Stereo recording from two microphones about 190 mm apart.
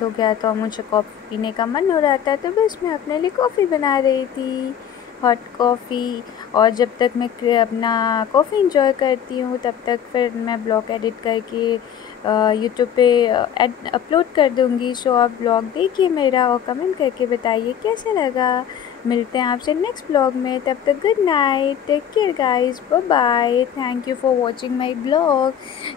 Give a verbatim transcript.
हो गया तो मुझे कॉफ़ी पीने का मन हो रहा था, तो बस मैं अपने लिए कॉफ़ी बना रही थी, हॉट कॉफ़ी। और जब तक मैं अपना कॉफ़ी इंजॉय करती हूँ तब तक फिर मैं ब्लॉग एडिट करके यूट्यूब पे अपलोड कर दूँगी। सो आप ब्लॉग देखिए मेरा और कमेंट करके बताइए कैसा लगा। मिलते हैं आपसे नेक्स्ट ब्लॉग में, तब तक good night, take care guys, bye bye, thank you for watching my blog.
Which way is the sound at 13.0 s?
25° left (ahead or behind).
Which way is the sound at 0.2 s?
25° left (ahead or behind).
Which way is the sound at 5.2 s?
20° left (ahead or behind).